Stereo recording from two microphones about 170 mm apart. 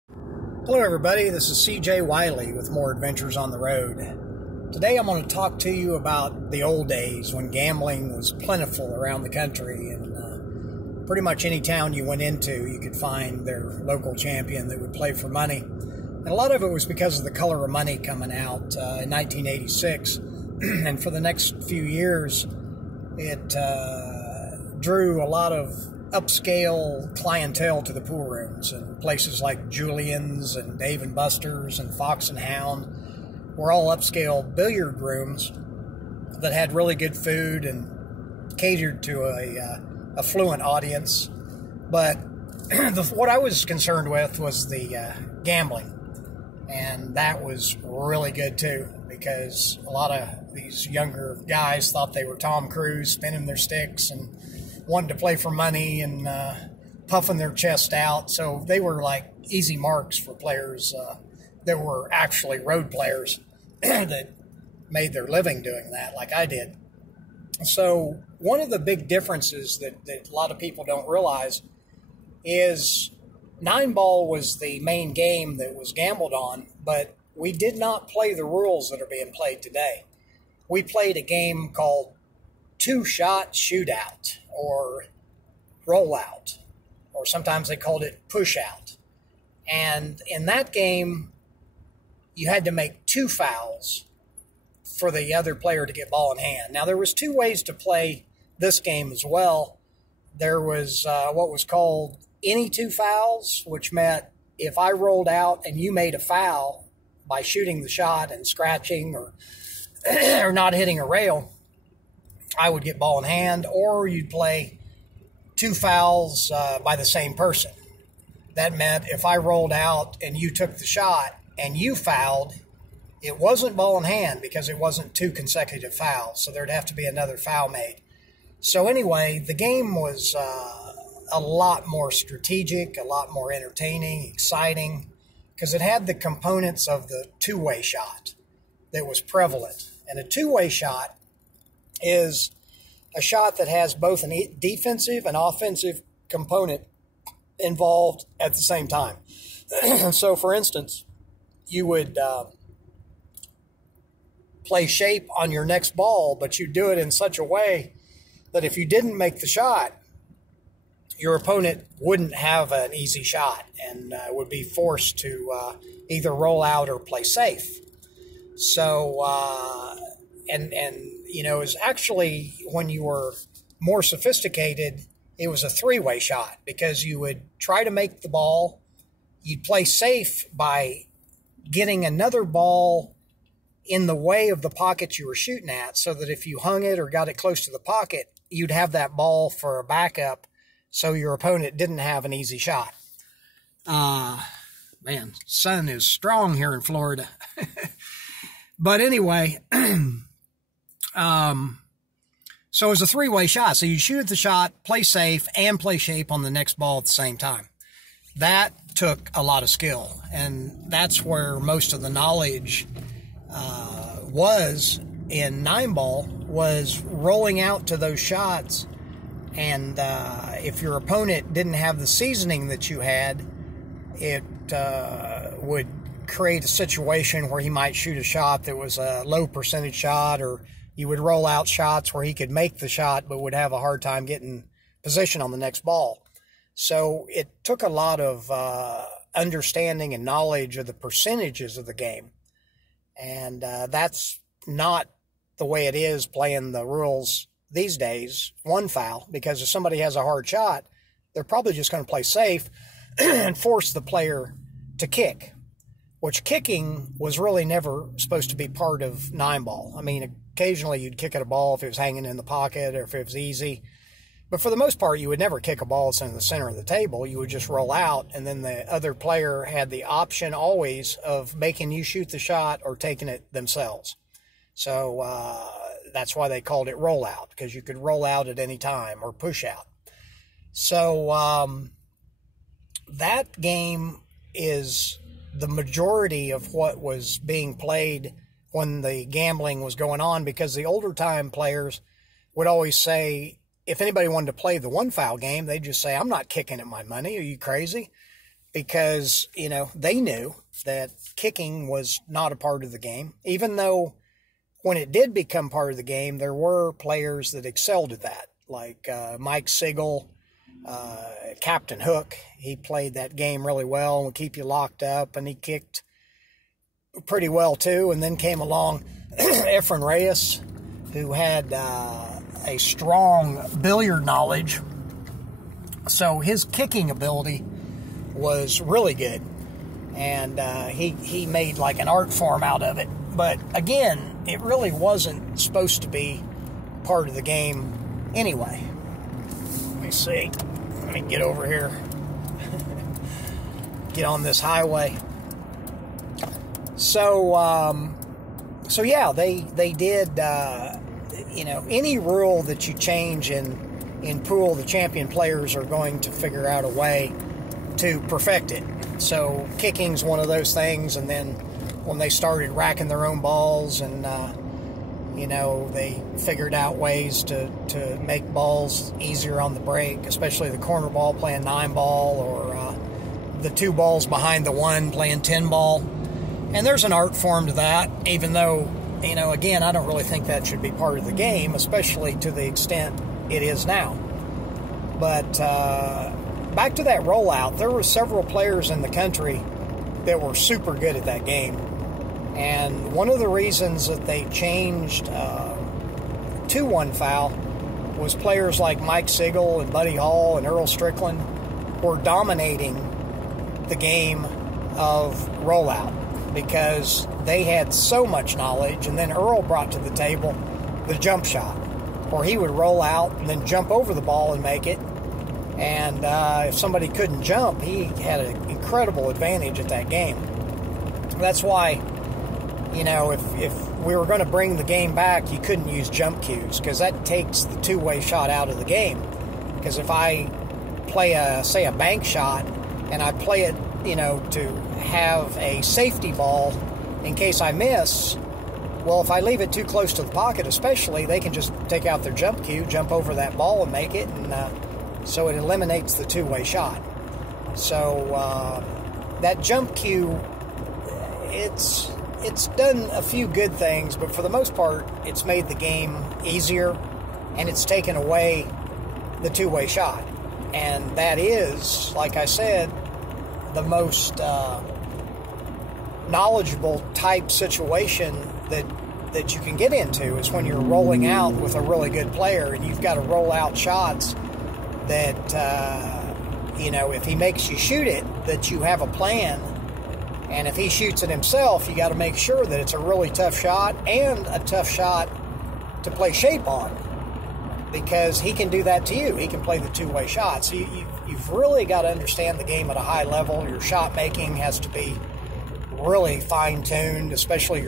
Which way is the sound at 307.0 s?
5° right (ahead or behind).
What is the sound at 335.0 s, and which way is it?
Speech, centre (ahead or behind).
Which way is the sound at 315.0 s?
Centre (ahead or behind).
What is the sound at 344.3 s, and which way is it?
Speech, centre (ahead or behind).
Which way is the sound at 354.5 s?
5° right (ahead or behind).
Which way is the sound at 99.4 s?
10° right (ahead or behind).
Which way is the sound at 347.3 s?
5° right (ahead or behind).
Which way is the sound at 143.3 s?
10° right (ahead or behind).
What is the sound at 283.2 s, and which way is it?
Speech, 20° right (ahead or behind).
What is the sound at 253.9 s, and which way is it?
Speech, 5° right (ahead or behind).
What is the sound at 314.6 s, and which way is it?
Speech, 15° right (ahead or behind).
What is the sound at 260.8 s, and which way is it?
Speech, centre (ahead or behind).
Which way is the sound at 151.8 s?
10° right (ahead or behind).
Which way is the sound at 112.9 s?
Centre (ahead or behind).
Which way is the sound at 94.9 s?
Centre (ahead or behind).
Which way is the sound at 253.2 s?
15° right (ahead or behind).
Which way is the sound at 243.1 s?
10° right (ahead or behind).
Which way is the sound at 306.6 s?
20° right (ahead or behind).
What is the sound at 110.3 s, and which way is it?
Speech, centre (ahead or behind).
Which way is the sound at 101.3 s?
15° right (ahead or behind).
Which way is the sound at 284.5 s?
Centre (ahead or behind).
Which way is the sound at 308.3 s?
5° right (ahead or behind).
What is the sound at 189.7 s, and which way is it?
Speech, 10° right (ahead or behind).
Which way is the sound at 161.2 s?
5° right (ahead or behind).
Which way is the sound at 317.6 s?
Centre (ahead or behind).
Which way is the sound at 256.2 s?
Centre (ahead or behind).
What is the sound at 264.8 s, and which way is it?
Speech, 5° right (ahead or behind).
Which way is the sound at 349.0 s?
5° right (ahead or behind).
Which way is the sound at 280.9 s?
20° right (ahead or behind).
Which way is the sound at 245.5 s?
5° right (ahead or behind).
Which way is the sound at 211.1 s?
10° right (ahead or behind).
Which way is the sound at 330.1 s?
Centre (ahead or behind).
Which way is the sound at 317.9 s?
15° right (ahead or behind).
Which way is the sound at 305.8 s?
5° right (ahead or behind).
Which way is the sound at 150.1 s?
Centre (ahead or behind).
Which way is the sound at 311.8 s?
Centre (ahead or behind).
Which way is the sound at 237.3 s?
Centre (ahead or behind).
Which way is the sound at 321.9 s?
15° right (ahead or behind).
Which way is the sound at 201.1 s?
10° right (ahead or behind).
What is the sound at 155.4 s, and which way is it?
Speech, 10° right (ahead or behind).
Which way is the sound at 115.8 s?
Centre (ahead or behind).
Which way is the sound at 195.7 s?
5° right (ahead or behind).